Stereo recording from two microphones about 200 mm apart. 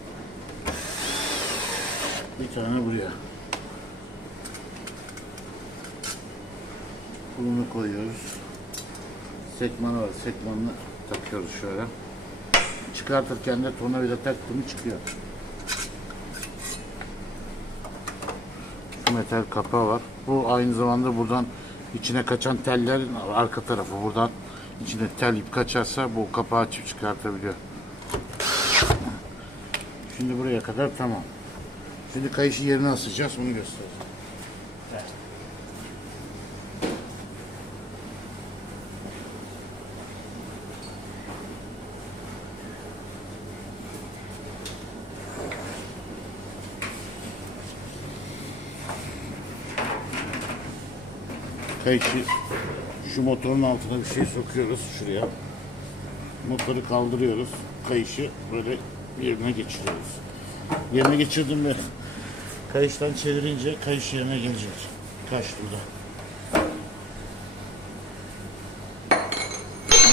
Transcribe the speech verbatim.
Bir tane buraya. Bunu koyuyoruz. Sekmanı var. Sekmanını takıyoruz şöyle. Çıkartırken de tornavida taktığımı çıkıyor. Şu metal kapağı var. Bu aynı zamanda buradan içine kaçan tellerin arka tarafı. Buradan içine tel ip kaçarsa bu kapağı açıp çıkartabiliyor. Şimdi buraya kadar tamam. Şimdi kayışı yerine asacağız. Onu göstereceğim. Evet. Kayışı şu motorun altına bir şey sokuyoruz şuraya. Motoru kaldırıyoruz. Kayışı böyle yerine geçiriyoruz. Yerine geçirdim ve kayıştan çevirince kayış yerine gelecek. Kaç burada.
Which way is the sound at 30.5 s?
10° left (ahead or behind).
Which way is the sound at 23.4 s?
10° left (ahead or behind).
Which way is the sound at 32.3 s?
20° left (ahead or behind).